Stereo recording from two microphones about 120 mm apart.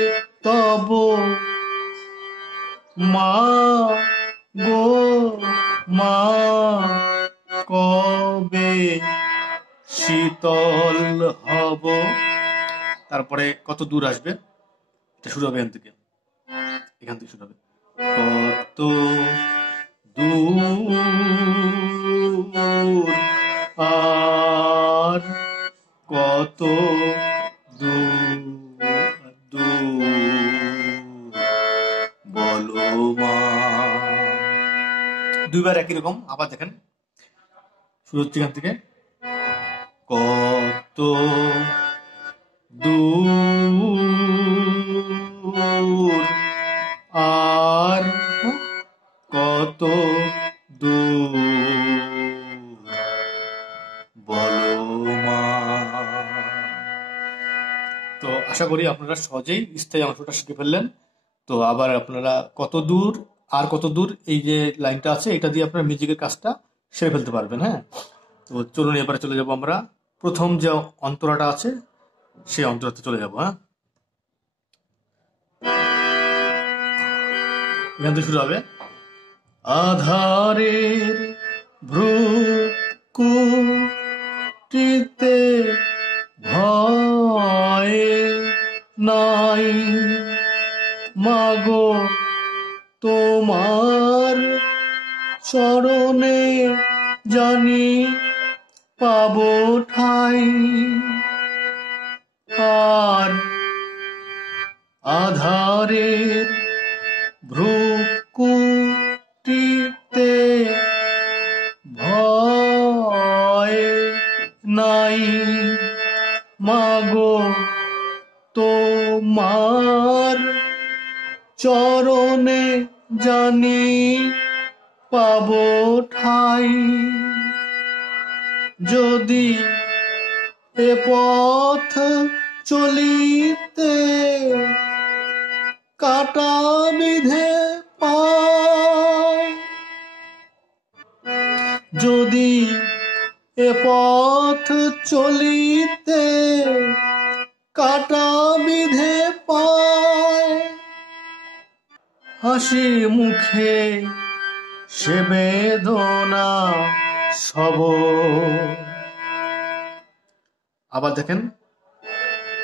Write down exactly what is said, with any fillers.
তব মা গো মা কবে শীতল হব। তারপরে কত দূর আসবে, এটা শুরু হবে এখান থেকে, এখান থেকে শুরু হবে কত দূর আর কত দূর দূর বলো মা। দুইবার একই রকম, আবার দেখেন শুরু হচ্ছে এখান থেকে কত দূর আর কত দূর বলো মা। তো আশা করি আপনারা সহজেই স্থায়ী অংশটা শিখে ফেললেন। তো আবার আপনারা কত দূর আর কত দূর এই যে লাইনটা আছে এটা দিয়ে আপনারা মিউজিকের কাজটা সেরে ফেলতে পারবেন। হ্যাঁ, তো চলুন এবারে চলে যাব আমরা প্রথম যে অন্তরাটা আছে সেই অন্তরাতে চলে যাব। হ্যাঁ, এখান থেকে শুরু হবে আধারের ভ্রুকুটিতে ভয় নাই মাগো তোমার চরণে জানি পাবো ঠাই। আর আধারের ভ্রুকুটিতে ভয় নাই মাগো তোমার চরণে জানি পাবো ঠাই। যদি এ পথ চলিতে কাটা বিধে পায়, যদি এ পথ চলিতে কাটা বিধে পায়, হাসি মুখে সে বেদনা সব। আবার দেখেন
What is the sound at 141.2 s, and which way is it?
Organ, 45° left (ahead or behind).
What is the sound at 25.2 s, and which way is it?
Music, 40° left (ahead or behind).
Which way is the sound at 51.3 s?
40° left (ahead or behind).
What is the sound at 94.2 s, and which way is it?
Music, 40° left (ahead or behind).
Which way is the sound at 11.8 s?
45° left (ahead or behind).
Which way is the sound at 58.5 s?
15° left (ahead or behind).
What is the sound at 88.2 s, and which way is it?
Music, 45° left (ahead or behind).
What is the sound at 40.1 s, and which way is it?
Music, 50° left (ahead or behind).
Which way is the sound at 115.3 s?
45° left (ahead or behind).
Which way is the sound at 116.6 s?
10° left (ahead or behind).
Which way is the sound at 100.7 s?
45° left (ahead or behind).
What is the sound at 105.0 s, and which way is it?
Mantra, 10° left (ahead or behind).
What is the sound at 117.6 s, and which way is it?
Music, 40° left (ahead or behind).